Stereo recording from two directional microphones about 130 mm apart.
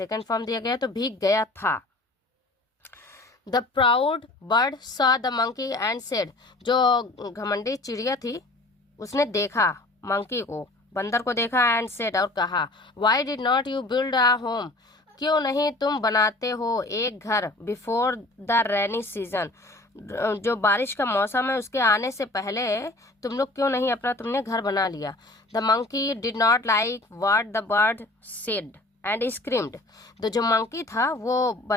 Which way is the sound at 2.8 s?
15° left (ahead or behind).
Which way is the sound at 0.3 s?
30° left (ahead or behind).